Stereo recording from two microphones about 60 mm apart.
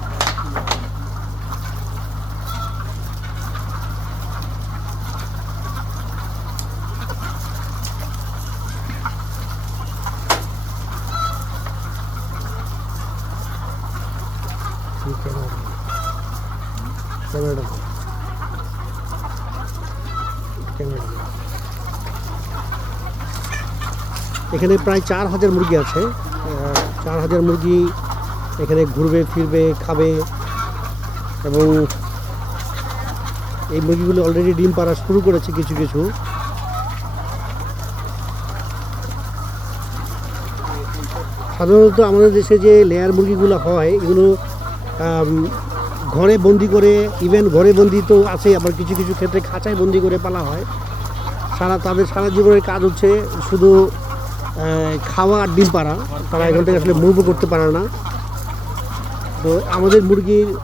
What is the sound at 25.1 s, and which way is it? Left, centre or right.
Speech, centre.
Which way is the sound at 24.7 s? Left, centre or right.
Centre.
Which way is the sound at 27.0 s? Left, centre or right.
Centre.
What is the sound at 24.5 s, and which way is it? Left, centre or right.
Speech, centre.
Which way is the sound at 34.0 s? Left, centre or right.
Centre.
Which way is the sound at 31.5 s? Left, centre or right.
Right.